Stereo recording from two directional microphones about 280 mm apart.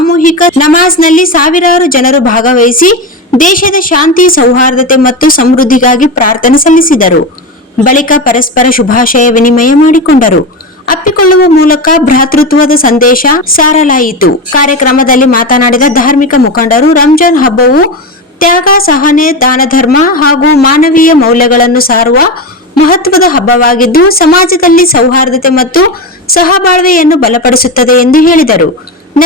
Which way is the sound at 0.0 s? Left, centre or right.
Left.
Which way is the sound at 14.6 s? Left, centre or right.
Left.